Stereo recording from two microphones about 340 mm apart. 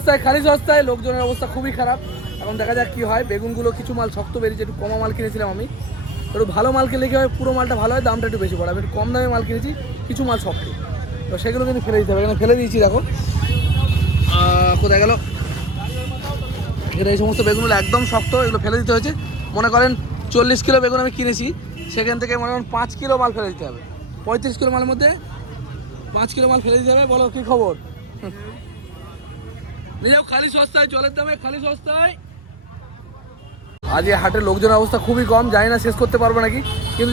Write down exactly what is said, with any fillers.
খালি সস্তায় লোকজনের অবস্থা খুবই খারাপ। এখন দেখা যাক কি হয়। বেগুনগুলো কিছু মাল শক্ত বেরিয়েছে, একটু কমা মাল কিনেছিলাম আমি, একটু ভালো মাল কিনলে কি হয় পুরো মালটা ভালো হয়, দামটা একটু বেশি পড়ে। আমি একটু কম দামে মাল কিনেছি, কিছু মাল শক্ত, তো সেগুলো কিন্তু ফেলে দিতে হবে। এখানে ফেলে দিয়েছি, দেখো কোথায় গেল। এখানে এই সমস্ত বেগুনগুলো একদম শক্ত, এগুলো ফেলে দিতে হয়েছে। মনে করেন চল্লিশ কিলো বেগুন আমি কিনেছি, সেখান থেকে মনে করেন পাঁচ কিলো মাল ফেলে দিতে হবে। পঁয়ত্রিশ কিলো মালের মধ্যে পাঁচ কিলো মাল ফেলে দিতে হবে। বলো কী খবর? নিজেও খালি সস্তায়, জলের দামে খালি সস্তায়। আজ এই হাটের লোকজনের অবস্থা খুবই কম, জানি না শেষ করতে পারবো নাকি, কিন্তু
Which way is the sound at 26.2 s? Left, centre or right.
Centre.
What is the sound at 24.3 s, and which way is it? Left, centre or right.
Speech, centre.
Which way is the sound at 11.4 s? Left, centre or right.
Centre.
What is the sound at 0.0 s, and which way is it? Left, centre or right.
Speech, centre.